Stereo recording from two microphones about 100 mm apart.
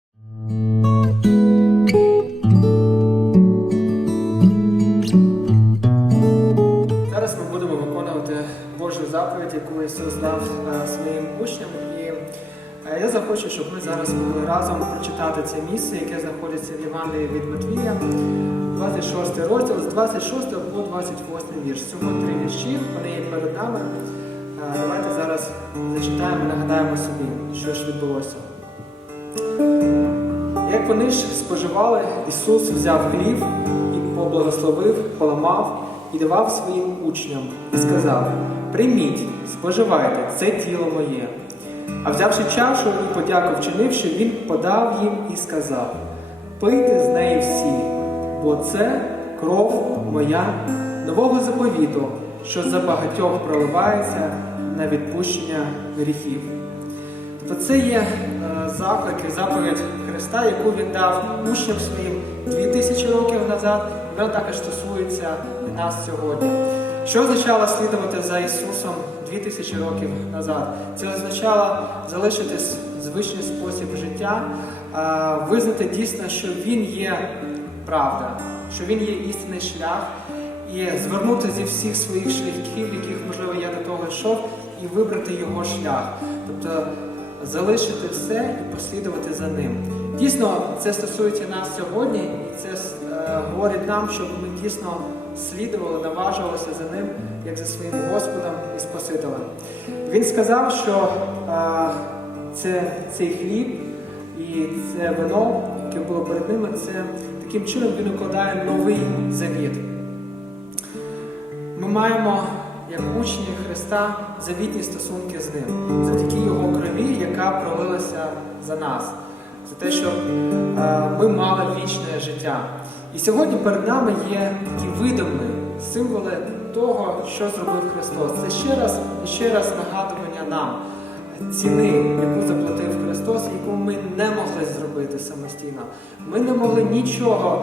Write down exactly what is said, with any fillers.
Зараз ми будемо виконувати Божу заповідь, яку Ісус дав своїм учням. І я захочу, щоб ми зараз могли разом прочитати це місце, яке знаходиться в Євангелії від Матвія, двадцять шостий розділ, з двадцять шостого по двадцять восьмий вірш. Всього три вірші, вони є перед нами. Давайте зараз зачитаємо, нагадаємо собі, що ж відбулося. Як вони ж споживали, Ісус взяв хліб і поблагословив, поламав і давав своїм учням і сказав: «Прийміть, споживайте, це тіло моє». А взявши чашу і подяку вчинивши, Він подав їм і сказав: «Пийте з неї всі, бо це кров моя нового заповіту, що за багатьох проливається на відпущення гріхів». Тобто це є заклик і заповідь Христа, яку Він дав учням своїм дві тисячі років назад, і вона також стосується і нас сьогодні. Що означало слідувати за Ісусом дві тисячі років назад? Це означало залишити звичний спосіб життя, визнати дійсно, що Він є правда, що Він є істинний шлях, і звернути зі всіх своїх шляхів, яких, можливо, я до того йшов, і вибрати Його шлях. Тобто залишити все і послідувати за Ним. Дійсно, це стосується нас сьогодні, і це е, говорить нам, щоб ми дійсно слідували, наважувалися за Ним, як за своїм Господом і Спасителем. Він сказав, що е, це, цей хліб і це вино, яке було перед ними, це таким чином Він укладає новий завіт. Ми маємо, як учні Христа, завітні стосунки з Ним, завдяки Його крові, яка пролилася за нас, за те, щоб е, ми мали вічне життя. І сьогодні перед нами є такі видимі символи того, що зробив Христос. Це ще раз, ще раз нагадування нам ціни, яку заплатив Христос, яку ми не могли зробити самостійно. Ми не могли нічого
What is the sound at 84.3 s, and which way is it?
Speech, 25° right (ahead or behind).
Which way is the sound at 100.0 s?
20° right (ahead or behind).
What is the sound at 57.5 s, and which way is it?
Speech, 20° right (ahead or behind).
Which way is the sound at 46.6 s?
20° right (ahead or behind).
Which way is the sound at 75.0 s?
20° right (ahead or behind).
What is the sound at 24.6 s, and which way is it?
Music, 20° right (ahead or behind).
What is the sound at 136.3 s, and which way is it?
Music, 20° right (ahead or behind).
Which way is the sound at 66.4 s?
20° right (ahead or behind).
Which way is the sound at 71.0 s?
20° right (ahead or behind).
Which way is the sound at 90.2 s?
20° right (ahead or behind).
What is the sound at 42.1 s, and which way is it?
Speech, 20° right (ahead or behind).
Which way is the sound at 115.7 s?
20° right (ahead or behind).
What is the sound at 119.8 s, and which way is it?
Music, 20° right (ahead or behind).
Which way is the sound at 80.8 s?
20° right (ahead or behind).